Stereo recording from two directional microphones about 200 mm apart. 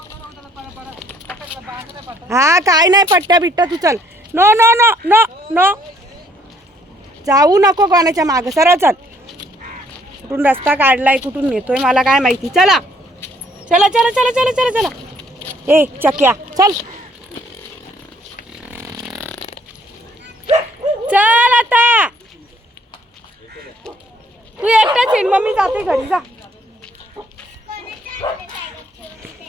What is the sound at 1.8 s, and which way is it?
Speech, 15° right (ahead or behind).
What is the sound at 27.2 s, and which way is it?
Chicken, 20° right (ahead or behind).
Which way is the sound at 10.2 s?
10° right (ahead or behind).